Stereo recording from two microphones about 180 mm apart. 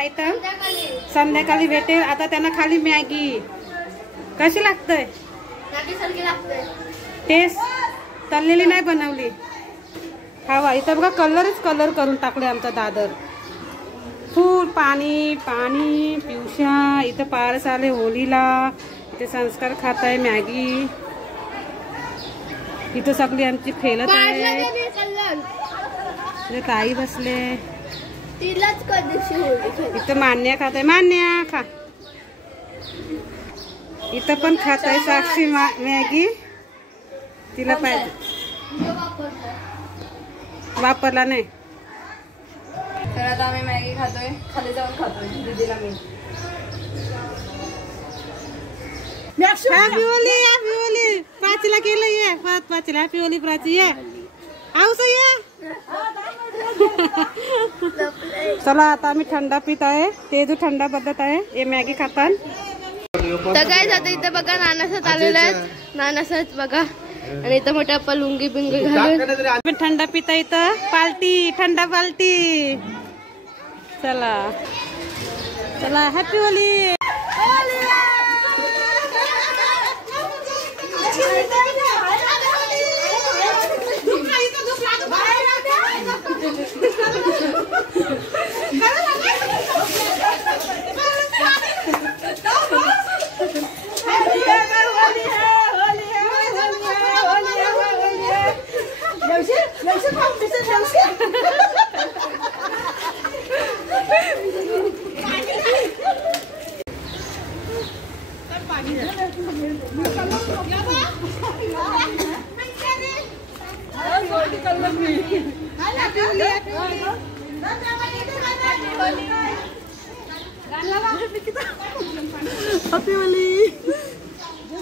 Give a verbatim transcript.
Item संध्याकाळी भेटेल. आता त्यांना खाली मॅगी कशी लागतंय? टेस्ट तळलेली नाही बनवली. हवा इथं बघा कलरच कलर करून टाकले आमचा दादर. फुल पाणी पाणी पिवशा. इथं पारस आले होलीला. इथे संस्कार खात आहे मॅगी. इथं सगळी आमची खेळत आहे. ताई बसले. इथं मान्या खात आहे. मान्या खा. इथं पण खात आहे साक्षी मॅगी. तिला पाहिजे वापरला नाही. तर आता आम्ही मॅगी खातोय. खाली जाऊन खातोय दीदीला मी. Happy Holy happy Holy. प्राचीला केलं ये परत प्राचीला हॅपी होली. प्राची ये आऊस ये. चला आता आम्ही थंडा पित आहे. ते जो थंडा बदलत आहे हे मॅगी खातात. तर काय जातं इथं बघा नानासात आलेलं आहे. नानासात बघा आणि इथं मोठा आपण लुंगी बिंगी घालून थंडा पिता. इथं पार्टी थंडा पार्टी. चला चला हॅपी होली. Happy Holi.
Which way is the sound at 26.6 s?
Centre (ahead or behind).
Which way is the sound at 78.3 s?
30° left (ahead or behind).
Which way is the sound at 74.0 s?
5° left (ahead or behind).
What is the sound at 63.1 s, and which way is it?
A man's voice, 5° left (ahead or behind).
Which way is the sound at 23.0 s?
5° left (ahead or behind).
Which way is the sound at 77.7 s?
10° left (ahead or behind).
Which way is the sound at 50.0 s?
40° right (ahead or behind).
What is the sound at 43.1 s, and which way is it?
A woman's voice, 15° left (ahead or behind).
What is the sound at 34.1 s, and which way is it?
Speech, 10° right (ahead or behind).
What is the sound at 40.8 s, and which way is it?
Speech, 10° right (ahead or behind).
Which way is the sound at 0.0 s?
10° right (ahead or behind).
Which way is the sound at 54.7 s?
35° right (ahead or behind).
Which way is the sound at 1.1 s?
5° right (ahead or behind).